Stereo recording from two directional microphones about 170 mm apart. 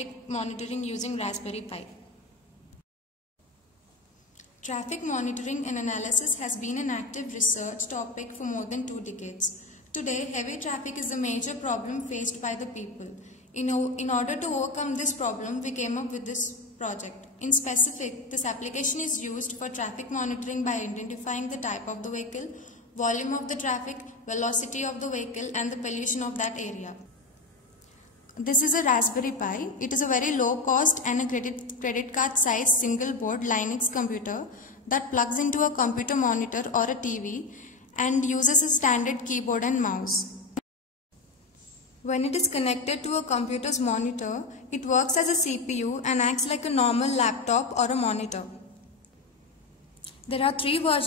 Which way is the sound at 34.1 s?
50° left (ahead or behind).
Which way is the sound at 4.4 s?
45° left (ahead or behind).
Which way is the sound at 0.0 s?
40° left (ahead or behind).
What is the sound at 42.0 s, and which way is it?
A woman's voice, 40° left (ahead or behind).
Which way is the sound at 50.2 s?
35° left (ahead or behind).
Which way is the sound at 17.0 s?
45° left (ahead or behind).